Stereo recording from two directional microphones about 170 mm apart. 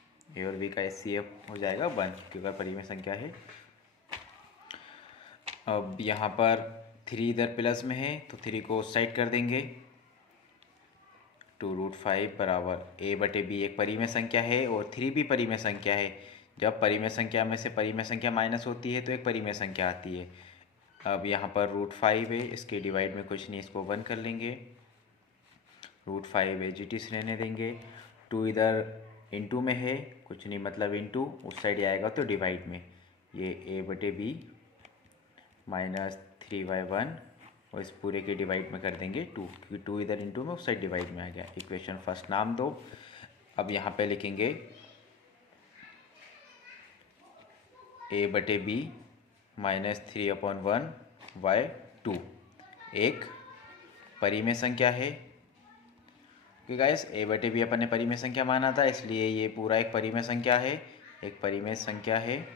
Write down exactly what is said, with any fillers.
ए और बी का H C F हो जाएगा वन, क्योंकि परिमेय संख्या है। अब यहाँ पर थ्री इधर प्लस में है तो थ्री को उस साइड कर देंगे। टू रूट फाइव बराबर ए बटे बी एक परिमेय संख्या है और थ्री भी परिमेय संख्या है। जब परिमेय संख्या में से परिमेय संख्या माइनस होती है तो एक परिमेय संख्या आती है। अब यहाँ पर रूट फाइव है, इसके डिवाइड में कुछ नहीं, इसको वन कर लेंगे। Root five as it is रहने देंगे। टू इधर इनटू में है, कुछ नहीं मतलब इनटू उस साइड आएगा तो डिवाइड में, ये ए बटे B minus three by one और इस पूरे के डिवाइड में कर देंगे टू, क्योंकि टू इधर इनटू में उस साइड डिवाइड में आ गया। इक्वेशन फर्स्ट नाम दो। अब यहाँ पे लिखेंगे ए बटे B minus three upon one by two एक परिमेय संख्या है, क्योंकि गाइस ए बटे बी अपन ने परिमेय संख्या माना था, इसलिए ये पूरा एक परिमेय संख्या है, एक परिमेय संख्या है।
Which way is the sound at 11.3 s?
35° left (ahead or behind).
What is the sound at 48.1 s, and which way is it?
A man's voice, 30° left (ahead or behind).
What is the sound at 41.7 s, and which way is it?
A man's voice, 25° left (ahead or behind).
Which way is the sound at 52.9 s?
30° left (ahead or behind).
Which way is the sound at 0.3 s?
25° left (ahead or behind).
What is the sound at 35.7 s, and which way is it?
Speech, 25° left (ahead or behind).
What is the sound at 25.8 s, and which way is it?
Speech, 30° left (ahead or behind).